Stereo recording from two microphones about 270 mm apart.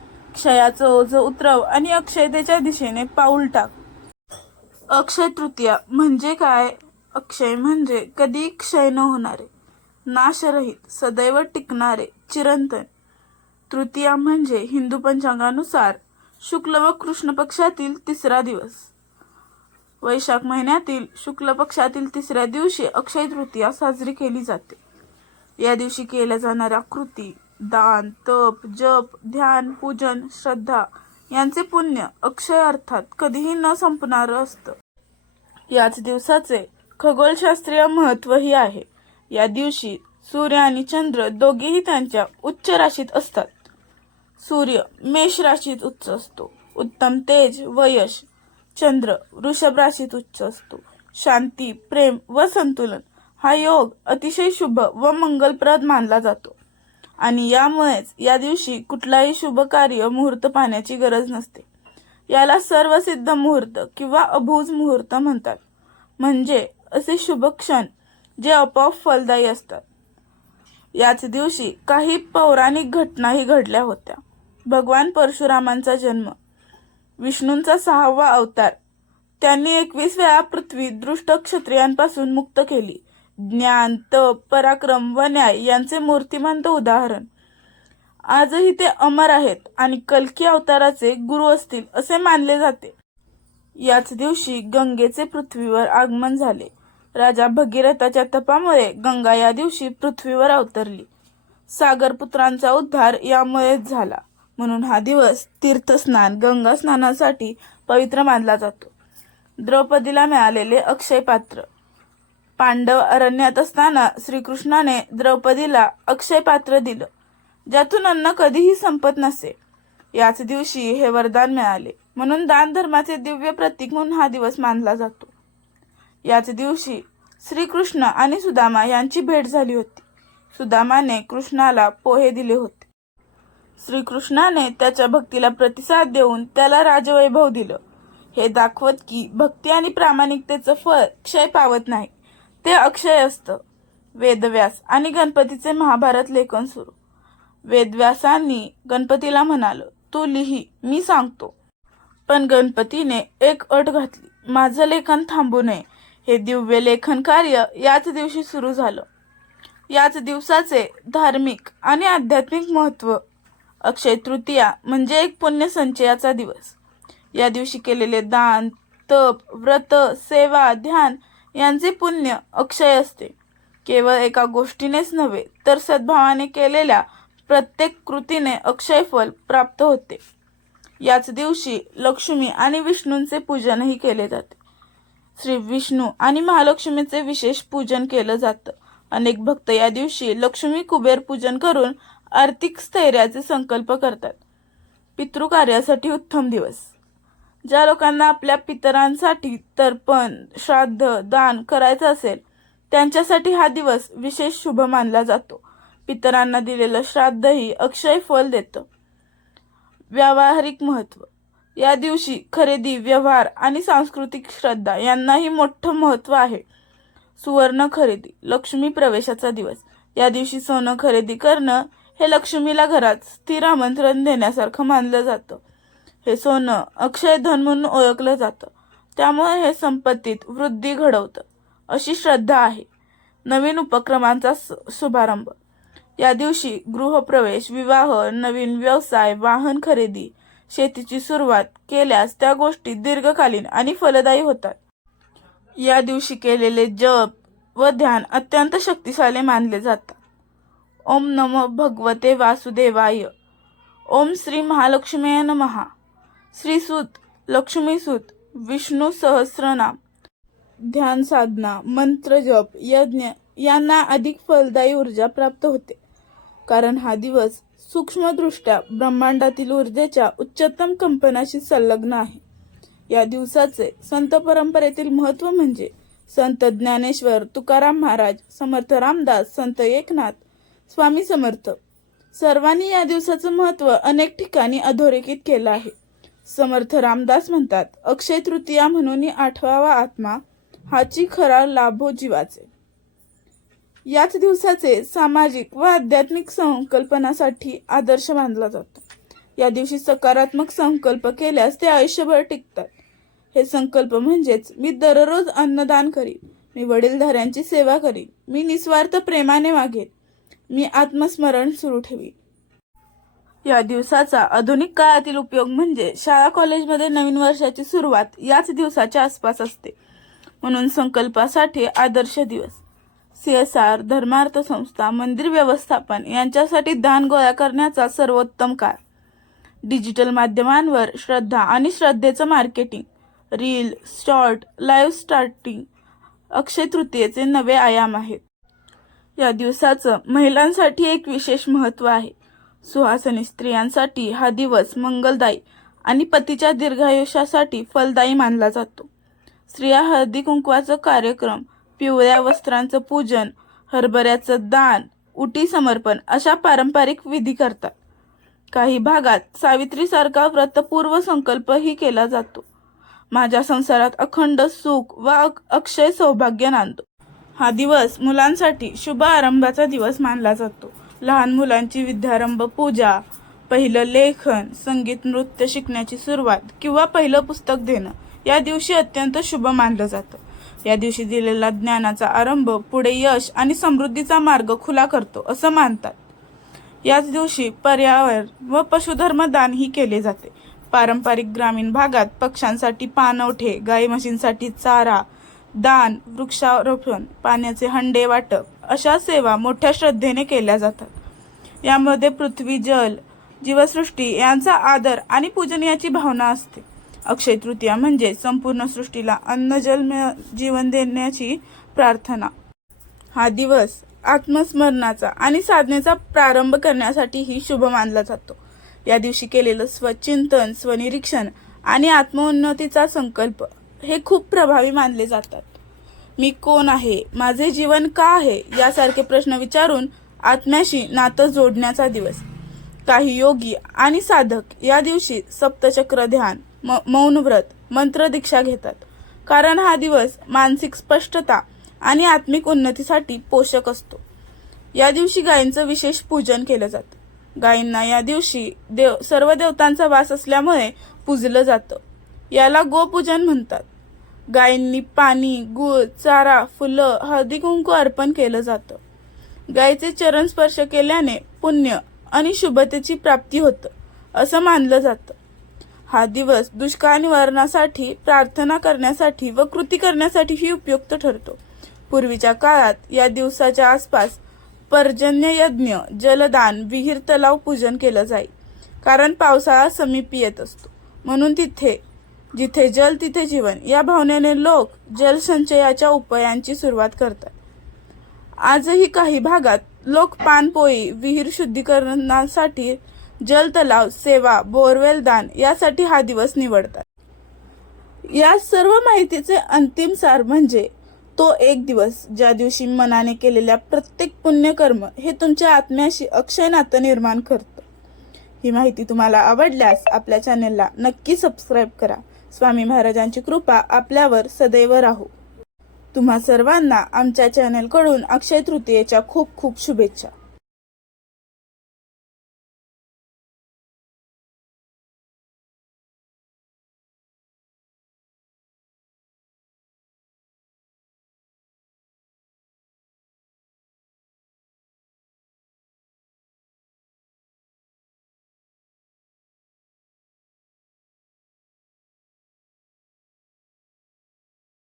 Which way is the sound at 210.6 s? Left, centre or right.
Centre.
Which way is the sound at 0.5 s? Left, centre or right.
Left.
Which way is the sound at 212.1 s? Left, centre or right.
Centre.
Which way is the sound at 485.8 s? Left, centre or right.
Left.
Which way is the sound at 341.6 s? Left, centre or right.
Left.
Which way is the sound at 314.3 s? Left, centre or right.
Left.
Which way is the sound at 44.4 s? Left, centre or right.
Centre.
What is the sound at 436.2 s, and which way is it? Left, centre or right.
Speech, left.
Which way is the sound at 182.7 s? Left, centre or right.
Centre.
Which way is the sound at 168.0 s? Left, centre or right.
Left.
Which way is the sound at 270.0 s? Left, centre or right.
Centre.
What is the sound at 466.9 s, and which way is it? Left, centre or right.
Speech, left.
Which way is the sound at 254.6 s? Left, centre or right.
Left.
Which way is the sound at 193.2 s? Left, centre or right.
Centre.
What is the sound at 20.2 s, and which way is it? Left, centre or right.
Speech, left.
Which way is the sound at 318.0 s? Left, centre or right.
Left.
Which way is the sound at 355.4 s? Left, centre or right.
Left.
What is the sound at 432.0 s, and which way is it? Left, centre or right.
A woman's voice, left.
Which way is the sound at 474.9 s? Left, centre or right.
Centre.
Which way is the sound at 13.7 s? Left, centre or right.
Left.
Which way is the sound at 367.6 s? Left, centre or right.
Centre.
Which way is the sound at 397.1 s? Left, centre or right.
Left.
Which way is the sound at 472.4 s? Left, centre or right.
Left.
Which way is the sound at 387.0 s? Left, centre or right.
Centre.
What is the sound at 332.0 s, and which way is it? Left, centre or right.
A woman's voice, left.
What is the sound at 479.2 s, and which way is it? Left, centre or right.
Speech, centre.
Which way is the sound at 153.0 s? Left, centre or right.
Left.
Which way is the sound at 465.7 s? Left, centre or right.
Centre.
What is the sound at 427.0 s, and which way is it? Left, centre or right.
A woman's voice, left.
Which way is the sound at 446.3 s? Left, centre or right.
Left.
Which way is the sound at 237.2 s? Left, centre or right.
Left.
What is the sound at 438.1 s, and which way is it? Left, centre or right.
A woman's voice, centre.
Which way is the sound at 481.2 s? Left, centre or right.
Left.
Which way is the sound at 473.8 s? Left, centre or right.
Left.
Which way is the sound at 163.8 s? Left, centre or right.
Left.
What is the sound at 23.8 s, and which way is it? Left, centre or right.
A woman's voice, left.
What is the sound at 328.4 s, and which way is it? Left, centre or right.
Speech, left.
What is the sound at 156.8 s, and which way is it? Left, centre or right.
Speech, centre.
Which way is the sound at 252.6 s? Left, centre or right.
Left.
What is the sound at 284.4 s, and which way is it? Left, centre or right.
A woman's voice, centre.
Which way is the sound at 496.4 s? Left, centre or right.
Left.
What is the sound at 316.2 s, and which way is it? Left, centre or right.
A woman's voice, centre.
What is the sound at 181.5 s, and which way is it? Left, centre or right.
Speech, left.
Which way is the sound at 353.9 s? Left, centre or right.
Left.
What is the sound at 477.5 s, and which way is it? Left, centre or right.
Speech, left.